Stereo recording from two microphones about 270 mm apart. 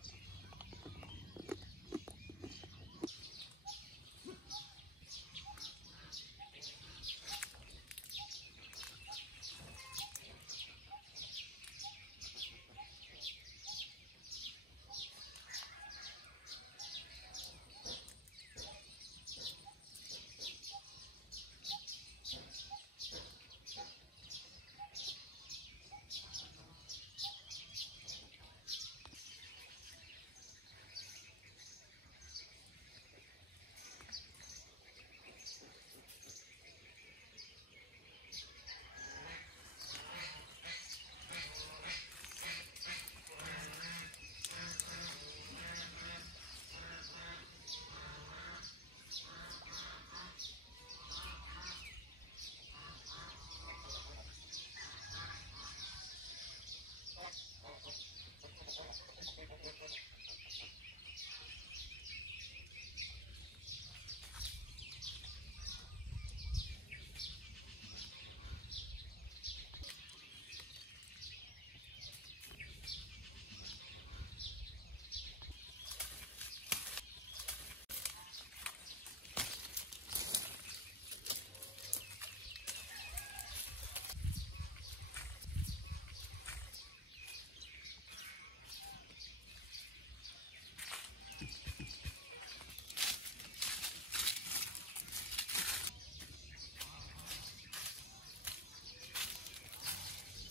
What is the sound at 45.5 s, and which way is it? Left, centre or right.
Music, right.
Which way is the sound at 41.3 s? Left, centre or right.
Right.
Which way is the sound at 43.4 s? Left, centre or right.
Right.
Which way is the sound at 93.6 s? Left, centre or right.
Centre.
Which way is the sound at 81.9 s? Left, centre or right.
Centre.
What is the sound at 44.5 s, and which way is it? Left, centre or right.
Duck, right.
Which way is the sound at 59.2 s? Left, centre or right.
Right.